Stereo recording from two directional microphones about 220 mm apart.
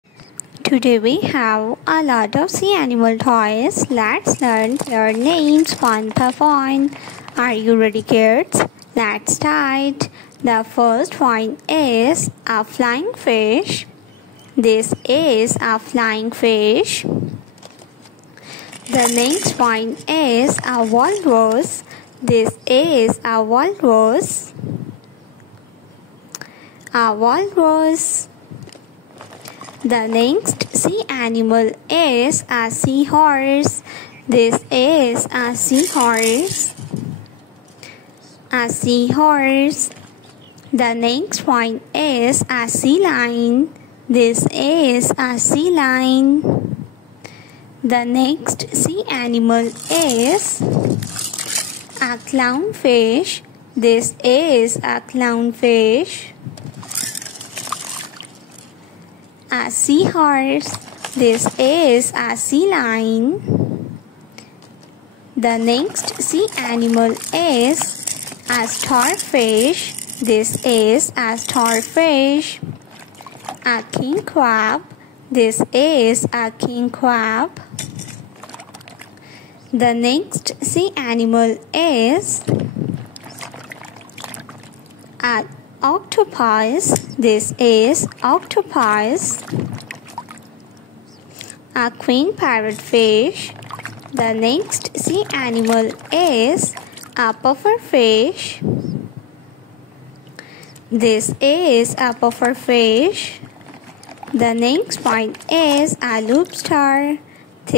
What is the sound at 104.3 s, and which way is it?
Speech, 45° left (ahead or behind).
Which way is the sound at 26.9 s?
50° left (ahead or behind).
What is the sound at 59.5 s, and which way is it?
Speech, 45° left (ahead or behind).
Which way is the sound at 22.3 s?
50° left (ahead or behind).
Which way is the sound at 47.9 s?
45° left (ahead or behind).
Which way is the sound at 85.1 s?
45° left (ahead or behind).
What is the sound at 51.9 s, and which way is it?
A woman's voice, 45° left (ahead or behind).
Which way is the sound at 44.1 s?
45° left (ahead or behind).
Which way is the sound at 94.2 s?
45° left (ahead or behind).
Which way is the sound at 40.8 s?
45° left (ahead or behind).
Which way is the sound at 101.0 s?
45° left (ahead or behind).